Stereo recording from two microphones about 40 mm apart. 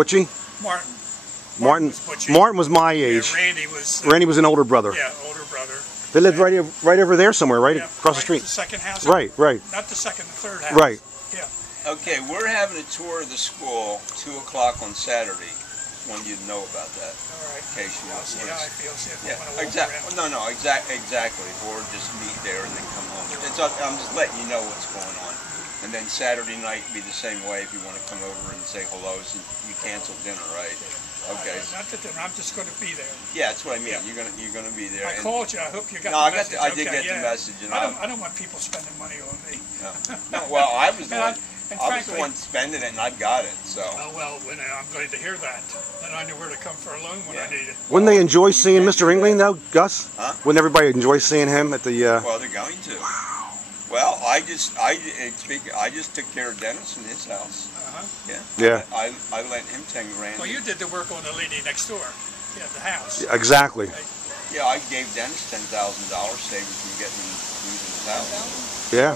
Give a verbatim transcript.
Butchie? Martin. Martin. Martin was, Martin was my age. Yeah, Randy was. Uh, Randy was an older brother. Yeah, older brother. They lived yeah. right, right over there somewhere, right yeah, across right the street. The second house. Right, right. Not the second, the third house. Right. Yeah. Okay, we're having a tour of the school, two o'clock on Saturday. Want you to know about that. All right. In case you want to see how I feel. See if yeah, I want to walk exactly. around. No, no, exactly, exactly. Or just meet there and then come home. It's, I'm just letting you know what's going on. And then Saturday night be the same way if you want to come over and say hello. So you cancel dinner, right? Okay. Uh, not the dinner. I'm just going to be there. Yeah, that's what I mean. Yeah. You're gonna you're going to be there. I and called you. I hope you got. No, the I got. The, I did okay, get yeah. the message. And I don't. I don't want people spending money on me. No. no well, I was the one. I, I was the one spending it, and I've got it. So. Oh well, when I'm glad to hear that. Then I knew where to come for a loan when yeah. I need it. Wouldn't they enjoy seeing Mister Ringling though, Gus? Huh? Wouldn't everybody enjoy seeing him at the? Uh... Well, they're going to. Wow. Well, I just I speak. I just took care of Dennis in his house. Uh-huh. Yeah. Yeah. I, I I lent him ten grand. Well, you did the work on the lady next door. Yeah, the house. Yeah, exactly. Okay. Yeah, I gave Dennis ten thousand dollars, saved him from getting losing his house. Yeah.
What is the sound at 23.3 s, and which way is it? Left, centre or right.
Cricket, centre.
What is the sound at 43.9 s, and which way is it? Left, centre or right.
Speech, centre.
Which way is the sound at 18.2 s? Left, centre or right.
Centre.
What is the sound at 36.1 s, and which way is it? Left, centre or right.
Speech, centre.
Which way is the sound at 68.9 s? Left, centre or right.
Centre.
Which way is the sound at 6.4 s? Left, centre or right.
Right.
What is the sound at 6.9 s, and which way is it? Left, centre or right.
Speech, right.